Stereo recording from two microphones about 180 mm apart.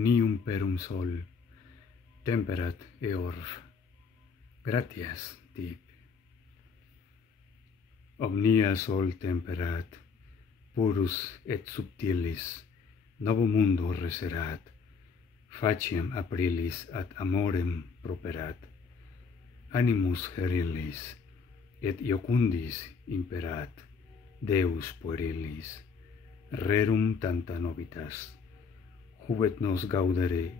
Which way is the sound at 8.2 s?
20° left (ahead or behind).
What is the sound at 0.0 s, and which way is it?
Speech, 20° left (ahead or behind).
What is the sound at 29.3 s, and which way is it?
Speech, 20° left (ahead or behind).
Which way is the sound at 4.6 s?
20° left (ahead or behind).